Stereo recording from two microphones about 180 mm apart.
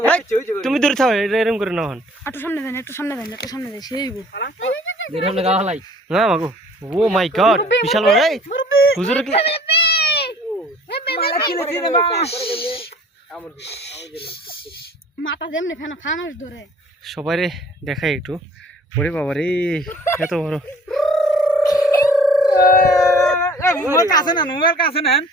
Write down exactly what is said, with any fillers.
তুমি দূরে থাও, এরকম করে নাও। একটু সামনে দেন, একটু সামনে দেন, একটু সামনে দেন, সেই গো এরকম লাগা হলাই না মাগো। ও মাই গড, বিশাল বড়। এই হুজুর কি মালা কিলে দিনে মা আমর মাথা যেমনে ফেনা ফানাস ধরে। সবাইরে দেখাই একটু। ওরে বাবা রে, এত বড়। এ মোর কাছে না, মোর কাছে না।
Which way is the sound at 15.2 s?
90° left.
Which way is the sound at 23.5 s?
15° left (ahead or behind).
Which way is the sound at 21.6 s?
20° left (ahead or behind).